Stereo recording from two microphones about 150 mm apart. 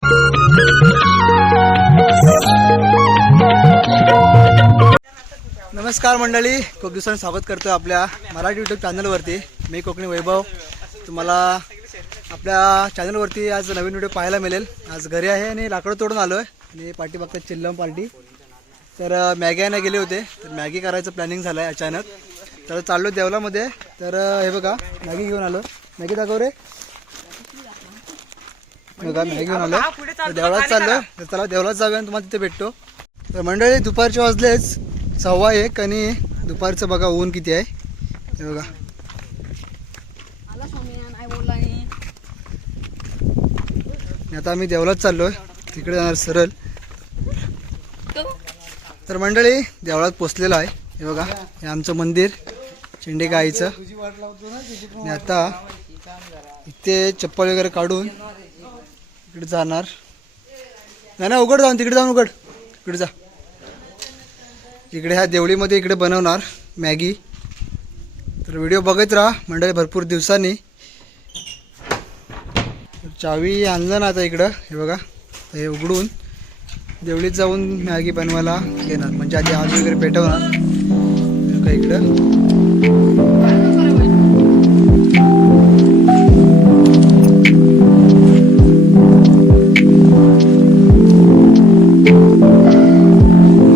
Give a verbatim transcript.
नमस्कार मंडळी, खूप दिवसांनी स्वागत करतो आपल्या मराठी यूट्यूब चॅनलवरती. मी कोकणी वैभव. तुम्हाला आपल्या चॅनलवरती आज नवीन व्हिडिओ पाहायला मिळेल. आज घरी आहे आणि लाकडं तोडून आलो आहे आणि पार्टी बघतात चिल्लम पार्टी. तर मॅगी आणायला गेले होते, तर मॅगी करायचं प्लॅनिंग झालं आहे अचानक. तर चाललो देवलामध्ये. तर हे बघा मॅगी घेऊन आलो. मॅगी दाखव रे. बघा मॅगी घेऊन आलो. देवळात चाललो. तर चला देवळात जाऊया आणि तुम्हाला तिथे भेटतो. तर मंडळी दुपारचे वाजलेच सव्वा एक आणि दुपारचं बघा ऊन किती आहे हे बघा. आता आम्ही देवळात चाललोय, तिकडे जाणार सरळ. तर मंडळी देवळात पोचलेलो आहे. हे बघा हे आमचं मंदिर चंडिका आईचं. आणि आता इथे चप्पल वगैरे काढून इकडे जाणार. नाही ना उघड जाऊन तिकडे जाऊन उघड इकडे जा. इकडे ह्या देवळीमध्ये इकडे बनवणार मॅगी. तर व्हिडिओ बघत राहा मंडळी भरपूर दिवसांनी. चावी आणलं ना आता इकडं. हे बघा हे उघडून देवळीत जाऊन मॅगी बनवायला घेणार, म्हणजे आधी आग वगैरे पेटवणार का इकडं.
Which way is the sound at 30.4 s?
Centre (ahead or behind).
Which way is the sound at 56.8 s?
10° left (ahead or behind).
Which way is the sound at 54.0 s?
60° right (ahead or behind).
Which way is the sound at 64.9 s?
5° left (ahead or behind).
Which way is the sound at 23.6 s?
5° right (ahead or behind).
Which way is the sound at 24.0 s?
25° right (ahead or behind).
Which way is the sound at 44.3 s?
15° left (ahead or behind).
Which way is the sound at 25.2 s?
35° right (ahead or behind).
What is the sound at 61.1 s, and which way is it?
A man's voice, centre (ahead or behind).